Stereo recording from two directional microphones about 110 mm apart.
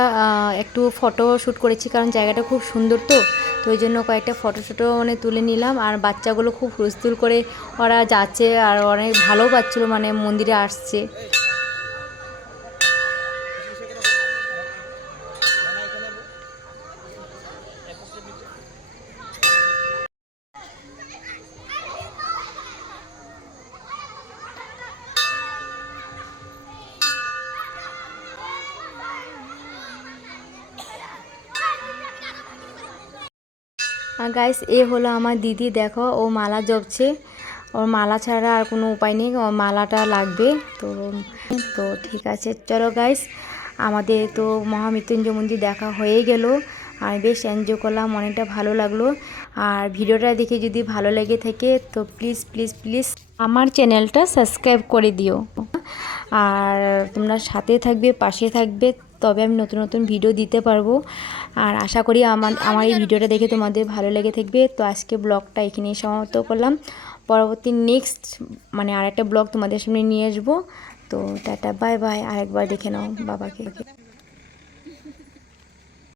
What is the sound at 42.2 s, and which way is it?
A woman's voice, 25° left (ahead or behind).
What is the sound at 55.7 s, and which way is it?
Speech, 40° left (ahead or behind).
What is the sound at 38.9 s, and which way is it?
Speech, 30° left (ahead or behind).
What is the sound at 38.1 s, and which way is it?
A woman's voice, 30° left (ahead or behind).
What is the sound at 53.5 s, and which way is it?
Speech, 65° left (ahead or behind).